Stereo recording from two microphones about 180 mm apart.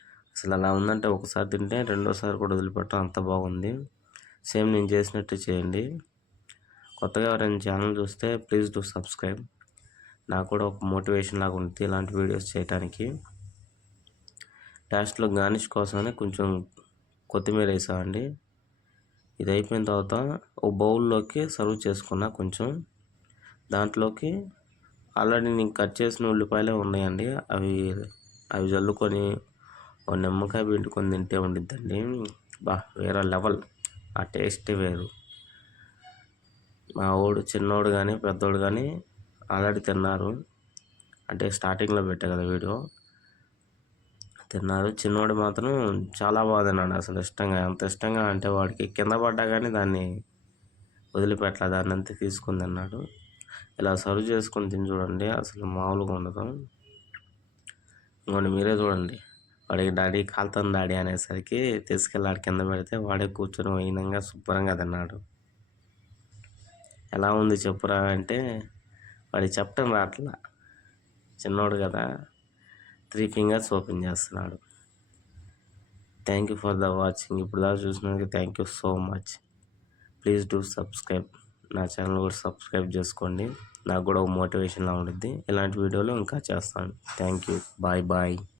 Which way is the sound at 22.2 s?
25° left (ahead or behind).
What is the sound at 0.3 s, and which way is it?
Speech, 25° left (ahead or behind).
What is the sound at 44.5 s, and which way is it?
Speech, 25° left (ahead or behind).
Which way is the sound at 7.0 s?
20° left (ahead or behind).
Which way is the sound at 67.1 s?
20° left (ahead or behind).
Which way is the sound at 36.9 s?
25° left (ahead or behind).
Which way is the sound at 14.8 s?
25° left (ahead or behind).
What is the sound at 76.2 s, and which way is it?
Speech, 25° left (ahead or behind).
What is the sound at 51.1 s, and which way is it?
Speech, 20° left (ahead or behind).